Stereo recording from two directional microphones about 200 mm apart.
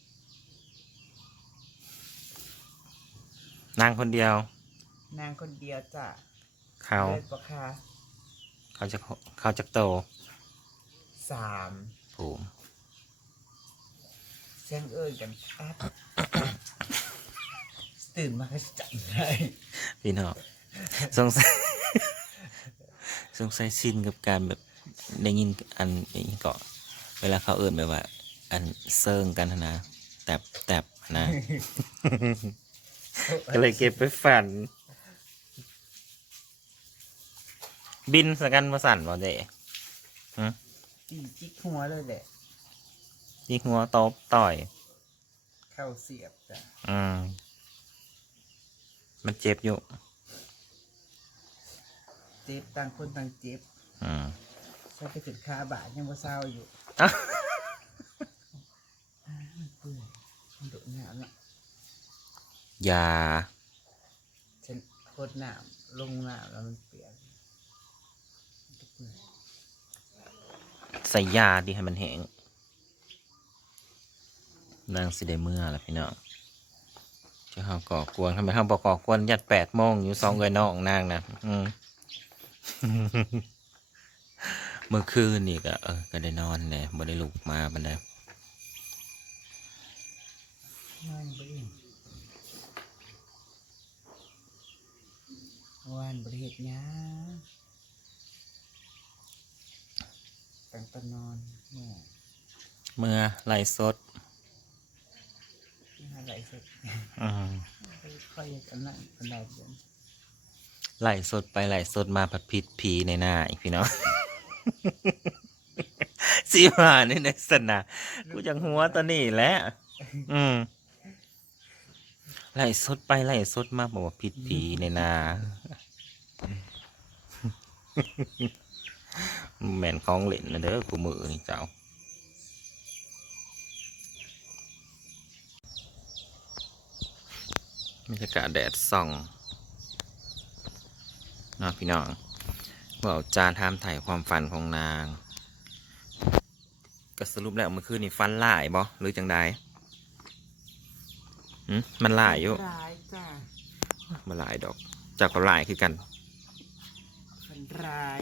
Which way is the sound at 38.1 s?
10° right (ahead or behind).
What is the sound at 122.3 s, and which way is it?
Speech, 10° right (ahead or behind).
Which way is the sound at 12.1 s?
5° right (ahead or behind).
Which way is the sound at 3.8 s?
10° right (ahead or behind).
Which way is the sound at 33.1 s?
10° right (ahead or behind).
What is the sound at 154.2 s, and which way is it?
Speech, 15° right (ahead or behind).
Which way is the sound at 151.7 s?
10° right (ahead or behind).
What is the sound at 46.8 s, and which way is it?
Speech, 10° right (ahead or behind).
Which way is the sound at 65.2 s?
Centre (ahead or behind).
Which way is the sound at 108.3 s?
20° left (ahead or behind).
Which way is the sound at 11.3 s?
10° left (ahead or behind).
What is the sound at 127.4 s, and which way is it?
Speech, 10° right (ahead or behind).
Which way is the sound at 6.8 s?
5° right (ahead or behind).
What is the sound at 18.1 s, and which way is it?
Speech, 10° left (ahead or behind).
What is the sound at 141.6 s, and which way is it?
Speech, centre (ahead or behind).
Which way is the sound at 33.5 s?
5° right (ahead or behind).